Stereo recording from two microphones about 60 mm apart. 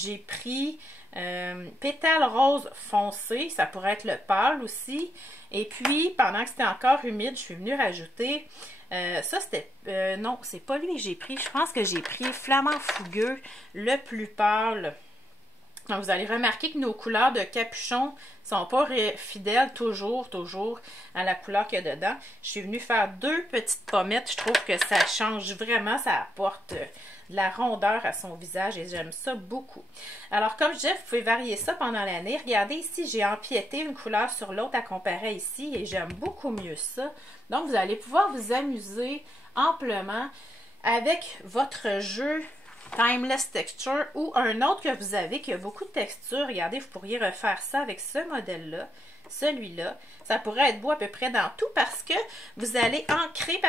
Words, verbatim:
J'ai pris euh, pétale rose foncé, ça pourrait être le pâle aussi. Et puis, pendant que c'était encore humide, je suis venue rajouter, euh, ça c'était, euh, non, c'est pas lui que j'ai pris, je pense que j'ai pris Flamant Fougueux, le plus pâle. Donc, vous allez remarquer que nos couleurs de capuchon ne sont pas fidèles toujours, toujours à la couleur qu'il y a dedans. Je suis venue faire deux petites pommettes. Je trouve que ça change vraiment, ça apporte de la rondeur à son visage et j'aime ça beaucoup. Alors, comme je disais, vous pouvez varier ça pendant l'année. Regardez ici, j'ai empiété une couleur sur l'autre à comparer ici et j'aime beaucoup mieux ça. Donc, vous allez pouvoir vous amuser amplement avec votre jeu Timeless Texture ou un autre que vous avez qui a beaucoup de texture. Regardez, vous pourriez refaire ça avec ce modèle-là, celui-là. Ça pourrait être beau à peu près dans tout parce que vous allez ancrer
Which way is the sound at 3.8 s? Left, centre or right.
Right.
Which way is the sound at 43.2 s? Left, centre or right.
Centre.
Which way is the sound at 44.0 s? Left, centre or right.
Centre.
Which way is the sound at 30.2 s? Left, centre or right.
Right.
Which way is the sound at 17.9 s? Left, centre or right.
Right.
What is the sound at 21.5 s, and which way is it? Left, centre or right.
Speech, right.